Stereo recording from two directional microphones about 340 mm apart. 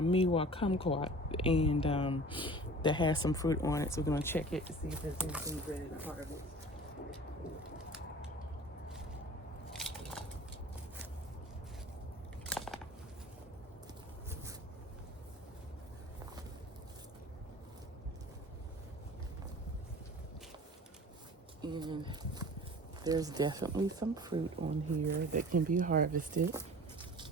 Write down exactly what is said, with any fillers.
Miwa kumquat, and um, that has some fruit on it. So we're gonna check it to see if there's anything ready to harvest. And there's definitely some fruit on here that can be harvested.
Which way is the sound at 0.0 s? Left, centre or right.
Centre.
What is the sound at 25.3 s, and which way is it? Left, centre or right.
Speech, right.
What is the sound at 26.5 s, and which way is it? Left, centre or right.
Squish, centre.